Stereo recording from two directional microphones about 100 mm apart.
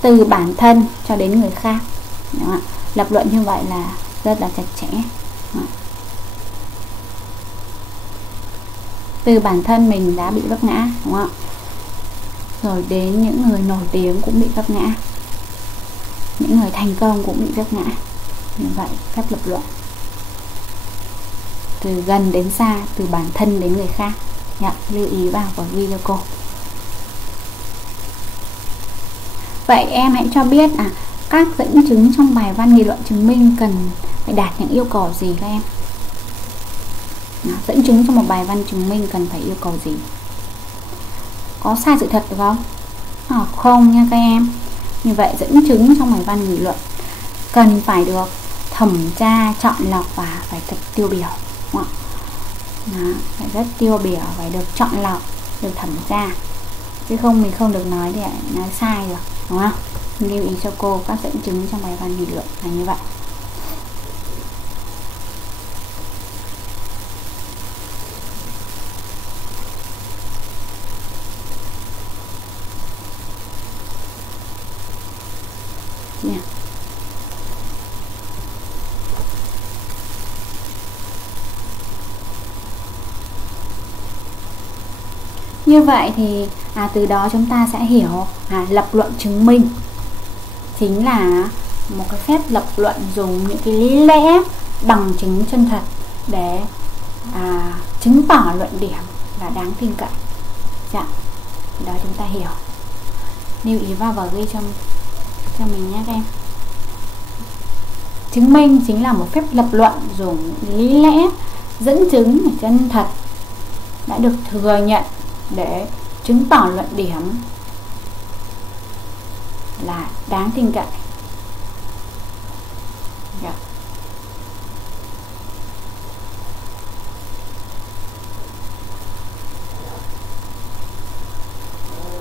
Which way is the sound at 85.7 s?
10° left (ahead or behind).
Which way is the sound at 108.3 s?
Centre (ahead or behind).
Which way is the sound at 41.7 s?
5° left (ahead or behind).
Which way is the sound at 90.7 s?
5° left (ahead or behind).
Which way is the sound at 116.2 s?
Centre (ahead or behind).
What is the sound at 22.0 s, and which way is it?
Speech, centre (ahead or behind).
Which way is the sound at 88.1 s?
15° left (ahead or behind).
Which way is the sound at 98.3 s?
5° left (ahead or behind).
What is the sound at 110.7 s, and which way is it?
Speech, centre (ahead or behind).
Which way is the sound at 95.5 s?
Centre (ahead or behind).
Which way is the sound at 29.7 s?
5° left (ahead or behind).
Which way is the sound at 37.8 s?
5° left (ahead or behind).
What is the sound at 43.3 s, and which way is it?
A woman's voice, 15° left (ahead or behind).